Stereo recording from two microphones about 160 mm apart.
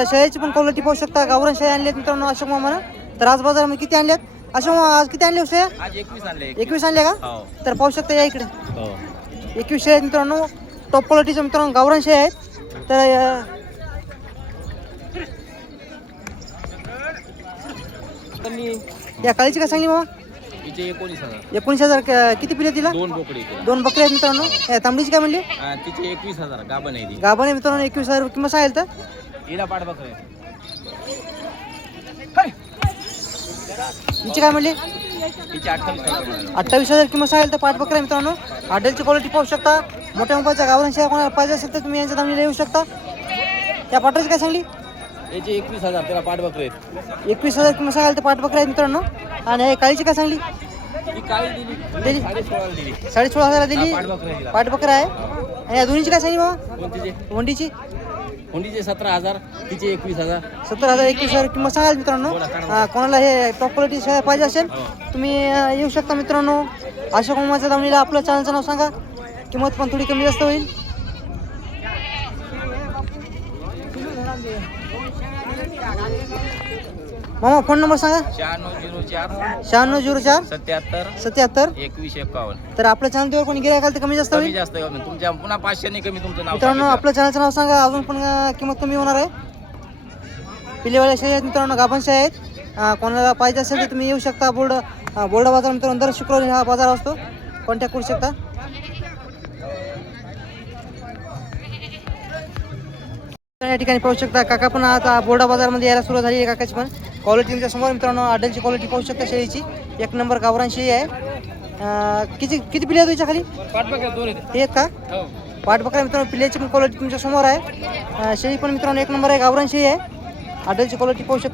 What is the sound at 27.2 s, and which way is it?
Speech, 10° right (ahead or behind).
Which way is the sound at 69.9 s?
40° right (ahead or behind).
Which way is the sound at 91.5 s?
15° right (ahead or behind).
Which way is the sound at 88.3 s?
40° right (ahead or behind).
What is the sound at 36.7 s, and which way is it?
Speech, 10° right (ahead or behind).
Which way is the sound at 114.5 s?
15° right (ahead or behind).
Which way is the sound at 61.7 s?
15° right (ahead or behind).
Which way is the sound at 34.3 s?
10° right (ahead or behind).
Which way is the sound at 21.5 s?
15° right (ahead or behind).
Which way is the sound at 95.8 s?
40° right (ahead or behind).